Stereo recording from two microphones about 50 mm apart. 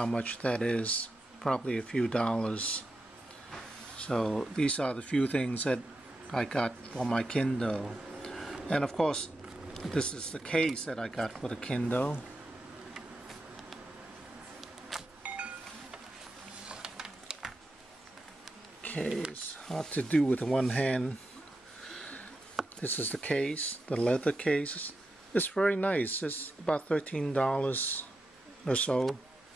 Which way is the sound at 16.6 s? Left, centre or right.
Centre.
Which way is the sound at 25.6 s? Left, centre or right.
Left.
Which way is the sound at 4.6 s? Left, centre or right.
Left.